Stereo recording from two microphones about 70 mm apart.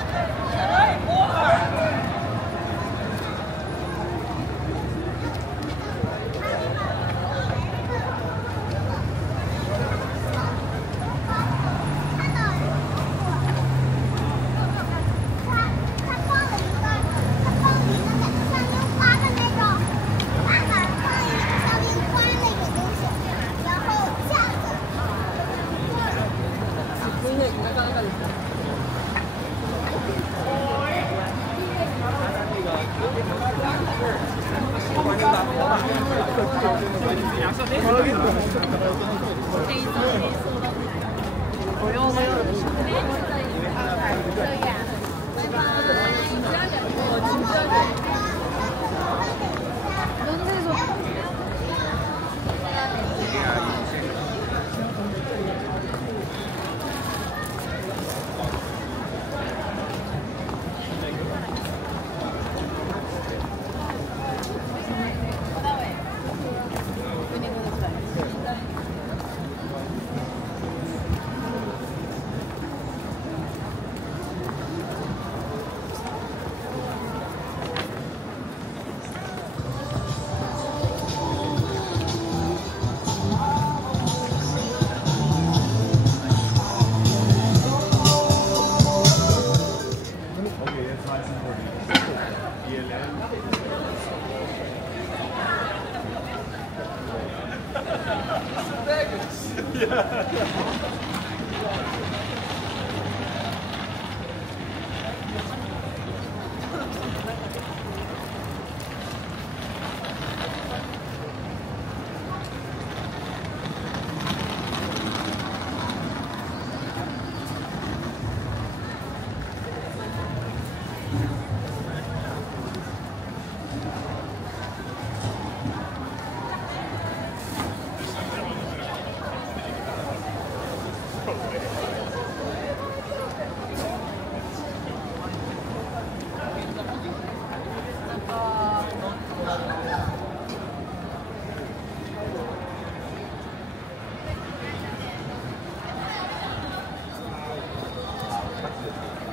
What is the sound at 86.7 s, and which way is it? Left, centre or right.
Music, right.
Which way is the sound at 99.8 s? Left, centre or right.
Centre.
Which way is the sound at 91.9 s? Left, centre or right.
Centre.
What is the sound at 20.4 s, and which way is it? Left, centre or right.
Vehicle, left.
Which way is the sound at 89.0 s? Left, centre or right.
Right.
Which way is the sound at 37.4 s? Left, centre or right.
Right.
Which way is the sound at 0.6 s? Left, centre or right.
Centre.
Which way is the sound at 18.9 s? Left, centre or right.
Left.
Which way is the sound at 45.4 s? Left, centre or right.
Left.